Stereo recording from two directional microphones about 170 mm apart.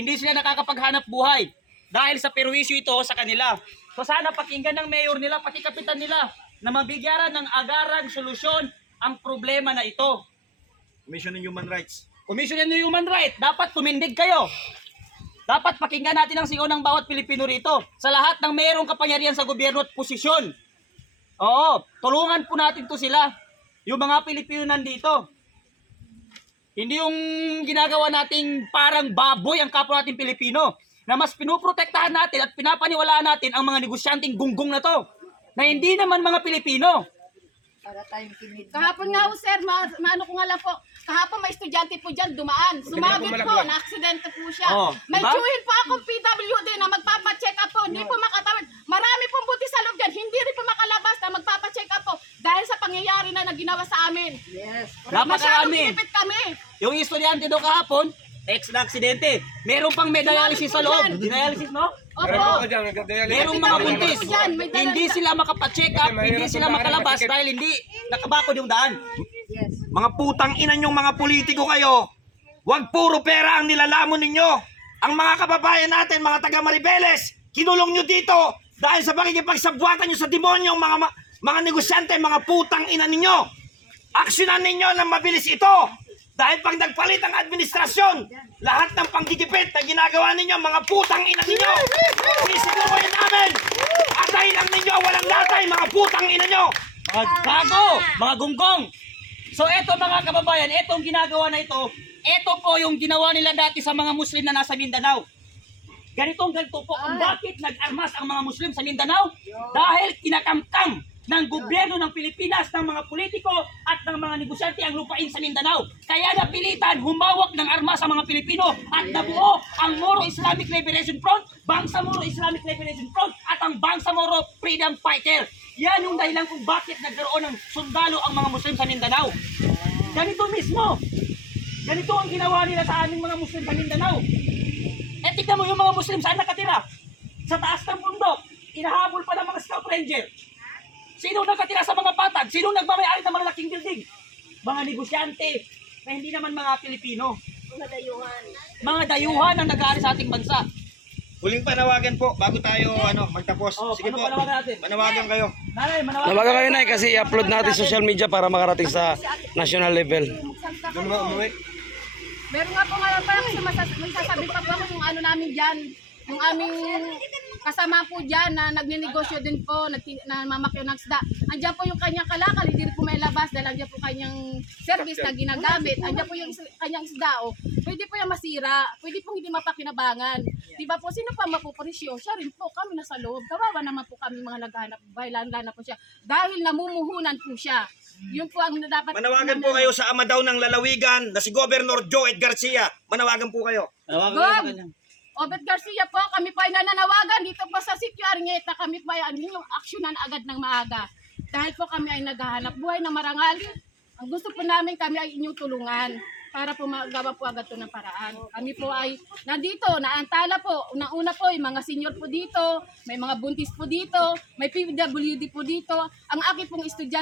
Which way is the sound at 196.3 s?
15° left (ahead or behind).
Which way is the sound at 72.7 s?
Centre (ahead or behind).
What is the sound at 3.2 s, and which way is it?
Speech, 25° left (ahead or behind).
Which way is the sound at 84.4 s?
Centre (ahead or behind).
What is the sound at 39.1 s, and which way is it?
A woman's voice, 10° left (ahead or behind).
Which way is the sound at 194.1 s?
65° right (ahead or behind).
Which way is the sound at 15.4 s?
5° left (ahead or behind).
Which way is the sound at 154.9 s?
70° left (ahead or behind).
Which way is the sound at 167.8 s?
30° left (ahead or behind).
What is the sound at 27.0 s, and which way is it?
Speech, centre (ahead or behind).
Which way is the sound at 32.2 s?
25° left (ahead or behind).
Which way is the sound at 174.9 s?
30° left (ahead or behind).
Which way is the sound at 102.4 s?
30° left (ahead or behind).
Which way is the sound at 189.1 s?
80° left.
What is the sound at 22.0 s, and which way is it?
Speech, 25° left (ahead or behind).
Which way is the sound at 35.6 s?
5° left (ahead or behind).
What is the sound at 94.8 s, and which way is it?
A man's voice, 15° left (ahead or behind).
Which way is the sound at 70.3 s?
10° left (ahead or behind).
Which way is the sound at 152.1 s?
90° left.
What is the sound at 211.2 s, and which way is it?
Speech, 15° left (ahead or behind).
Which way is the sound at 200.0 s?
20° left (ahead or behind).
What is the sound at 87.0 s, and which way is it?
A man's voice, 20° left (ahead or behind).